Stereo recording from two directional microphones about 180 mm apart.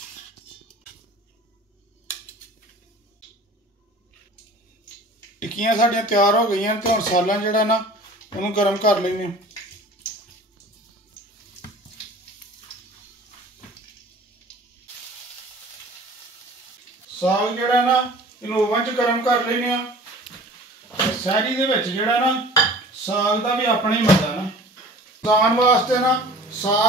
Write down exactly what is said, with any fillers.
टिक्कियां साडियां तैयार हो गई तो हुण सालां जिहड़ा ना उहनूं गर्म कर लैने। साग जिहड़ा ना इहनूं ओवन च गर्म कर लैने। सहरी दे विच जिहड़ा ना साग दा भी अपना ही मजा ना। खाण वास्ते ना साग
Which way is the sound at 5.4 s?
50° left (ahead or behind).